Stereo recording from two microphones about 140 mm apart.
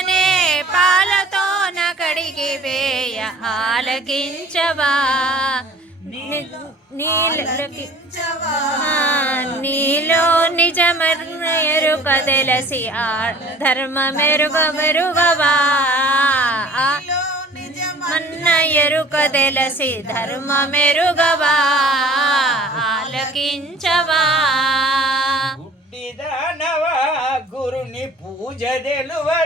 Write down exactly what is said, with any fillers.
నే పాలతో నా కడిగి వేయ ఆలకించవా నీలో నిజమెరుక తెలిసి ఆ ధర్మమెరుగ మెరుగవా మన్న ఎరుక తెలిసి ధర్మమెరుగవా ఆలకించవా గురుని పూజ తెలువ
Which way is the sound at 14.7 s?
15° left (ahead or behind).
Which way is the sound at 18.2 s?
10° left (ahead or behind).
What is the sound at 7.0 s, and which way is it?
Female singing, 15° left (ahead or behind).